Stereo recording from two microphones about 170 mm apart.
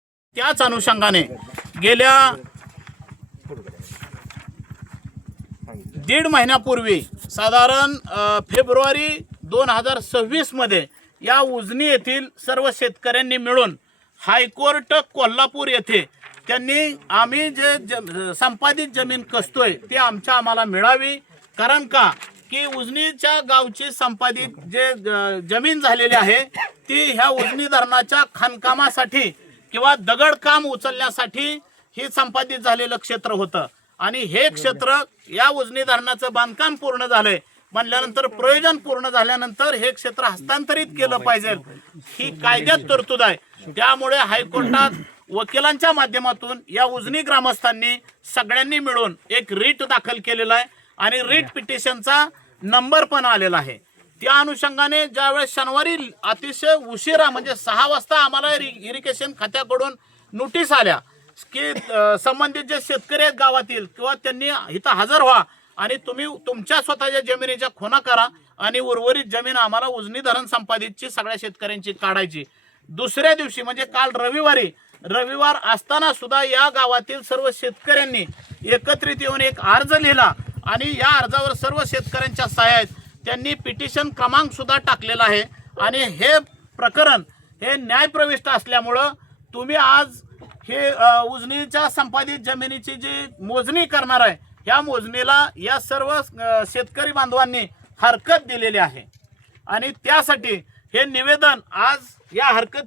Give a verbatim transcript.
त्याच अनुषंगाने गेल्या दीड महिन्यापूर्वी साधारण फेब्रुवारी दोन हजार सव्वीस मध्ये या उजनी येथील सर्व शेतकऱ्यांनी मिळून हायकोर्ट कोल्हापूर येथे त्यांनी आम्ही जे संपादित जमीन कसतोय ते आमच्या आम्हाला मिळावी, कारण का की उजनीच्या गावची संपादित जे जमीन झालेली आहे ती ह्या उजनी धरणाच्या खाणकामासाठी किंवा दगडकाम उचलण्यासाठी ही संपादित झालेलं क्षेत्र होतं आणि हे क्षेत्र या उजनी धरणाचं बांधकाम पूर्ण झालंय म्हणल्यानंतर प्रयोजन पूर्ण झाल्यानंतर हे क्षेत्र हस्तांतरित केलं पाहिजे ही कायद्यात तरतूद आहे। त्यामुळे हायकोर्टात वकिलांच्या माध्यमातून या उजनी ग्रामस्थांनी सगळ्यांनी मिळून एक रीट दाखल केलेला आहे आणि रीट पिटिशनचा नंबर पण आलेला आहे। त्या अनुषंगाने ज्यावेळेस शनिवारी अतिशय उशिरा म्हणजे सहा वाजता आम्हाला इरिगेशन खात्याकडून नोटीस आल्या की संबंधित जे शेतकरी आहेत गावातील किंवा त्यांनी इथं हजर व्हा आणि तुम्ही तुमच्या स्वतःच्या जमिनीच्या खुणा करा आणि उर्वरित जमीन आम्हाला उजनी धरण संपादितची सगळ्या शेतकऱ्यांची काढायची। दुसऱ्या दिवशी म्हणजे काल रविवारी रविवार असताना सुद्धा या गावातील सर्व शेतकऱ्यांनी एकत्रित येऊन एक अर्ज लिहिला आणि या अर्जावर सर्व शेतकऱ्यांच्या सह्या आहेत। त्यांनी पिटिशन क्रमांक सुद्धा टाकलेला आहे आणि हे प्रकरण हे न्यायप्रविष्ट असल्यामुळं तुम्ही आज हे उजनीच्या संपादित जमिनीची जी मोजणी करणार आहे या मोजणीला या सर्व शेतकरी बांधवांनी हरकत दिलेली आहे आणि त्यासाठी हे निवेदन आज या हरकत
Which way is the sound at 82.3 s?
Centre (ahead or behind).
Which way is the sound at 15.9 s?
5° left (ahead or behind).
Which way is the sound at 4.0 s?
15° right (ahead or behind).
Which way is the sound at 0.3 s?
5° right (ahead or behind).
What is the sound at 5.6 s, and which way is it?
Dog, 25° right (ahead or behind).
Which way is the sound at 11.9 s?
5° left (ahead or behind).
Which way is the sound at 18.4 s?
15° left (ahead or behind).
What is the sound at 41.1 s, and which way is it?
Speech, 15° left (ahead or behind).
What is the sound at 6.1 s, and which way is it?
Speech, 5° right (ahead or behind).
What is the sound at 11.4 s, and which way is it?
Speech, 20° left (ahead or behind).